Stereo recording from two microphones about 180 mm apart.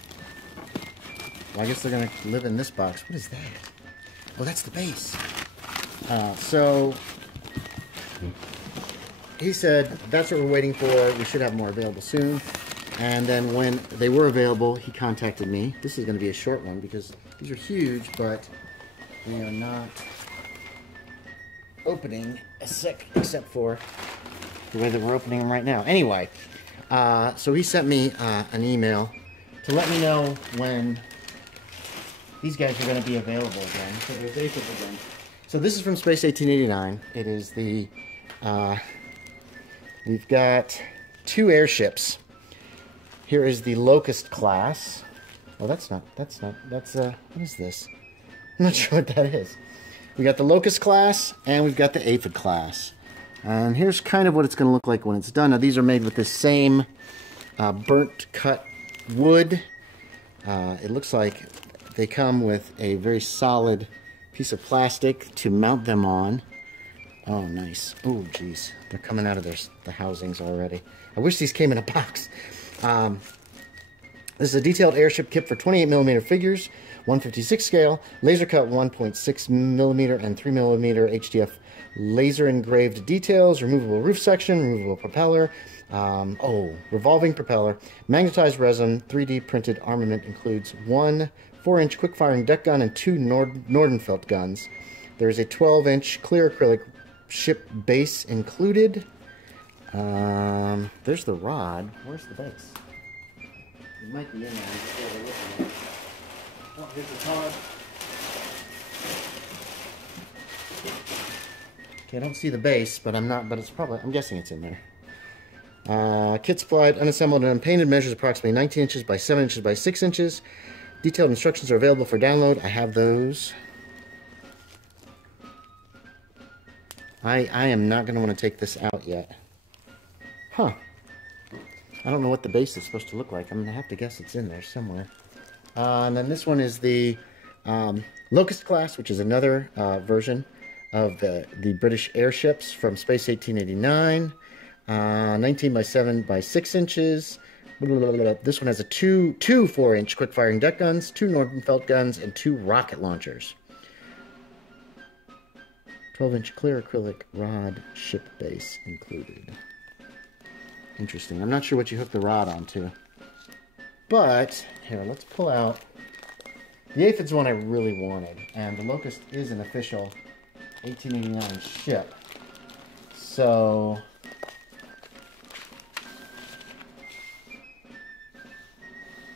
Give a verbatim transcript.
Well, I guess they're going to live in this box. What is that? Oh, that's the base. Uh, so, he said, that's what we're waiting for. We should have more available soon. And then when they were available, he contacted me. This is going to be a short one because these are huge, but we are not opening a sec except for the way that we're opening them right now. Anyway, uh, so he sent me uh, an email to let me know when these guys are going to be available again. So they're vapid again. So this is from Space eighteen eighty-nine. It is the, uh, we've got two airships. Here is the Locust class. Oh, that's not, that's not, that's, uh, what is this? I'm not sure what that is. We got the Locust class, and we've got the Aphid class. And here's kind of what it's going to look like when it's done. Now, these are made with this same uh, burnt cut wood. Uh, it looks like they come with a very solid piece of plastic to mount them on. Oh, nice. Oh, geez. They're coming out of their, the housings already. I wish these came in a box. Um, this is a detailed airship kit for twenty-eight millimeter figures, one fifty-six scale, laser cut one point six millimeter and three millimeter H D F laser engraved details, removable roof section, removable propeller, um, oh, revolving propeller, magnetized resin, three D printed armament includes one four inch quick firing deck gun and two Nord Nordenfelt guns. There is a twelve inch clear acrylic ship base included. Um, there's the rod. Where's the base? It might be in there. Oh, here's the rod. Okay, I don't see the base, but I'm not. But it's probably. I'm guessing it's in there. Uh, kit supplied, unassembled, and unpainted. Measures approximately nineteen inches by seven inches by six inches. Detailed instructions are available for download. I have those. I I am not going to want to take this out yet. Huh. I don't know what the base is supposed to look like. I'm going to have to guess it's in there somewhere. Uh, and then this one is the um, Locust class, which is another uh, version of the, the British airships from Space eighteen eighty-nine. Uh, nineteen by seven by six inches. Blah, blah, blah, blah. This one has a two, two four inch quick firing deck guns, two Nordenfelt guns, and two rocket launchers. twelve inch clear acrylic rod ship base included. Interesting. I'm not sure what you hook the rod onto. But, here, let's pull out. The Aphid's one I really wanted. And the Locust is an official eighteen eighty-nine ship. So,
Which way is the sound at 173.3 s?
50° left (ahead or behind).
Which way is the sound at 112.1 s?
65° left (ahead or behind).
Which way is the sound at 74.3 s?
55° right (ahead or behind).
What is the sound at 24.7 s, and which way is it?
Speech, 45° left (ahead or behind).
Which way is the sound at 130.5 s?
50° right (ahead or behind).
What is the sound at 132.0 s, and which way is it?
Speech, 50° right (ahead or behind).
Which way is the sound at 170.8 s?
30° left (ahead or behind).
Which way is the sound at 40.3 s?
55° right (ahead or behind).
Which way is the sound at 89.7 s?
50° right (ahead or behind).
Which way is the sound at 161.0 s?
55° left (ahead or behind).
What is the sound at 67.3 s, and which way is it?
Speech, 45° right (ahead or behind).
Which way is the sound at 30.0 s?
40° left (ahead or behind).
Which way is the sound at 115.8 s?
55° right (ahead or behind).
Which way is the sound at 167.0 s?
55° left (ahead or behind).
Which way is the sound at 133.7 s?
30° left (ahead or behind).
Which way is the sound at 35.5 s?
60° left (ahead or behind).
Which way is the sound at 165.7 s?
30° left (ahead or behind).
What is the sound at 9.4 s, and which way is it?
Speech, 55° left (ahead or behind).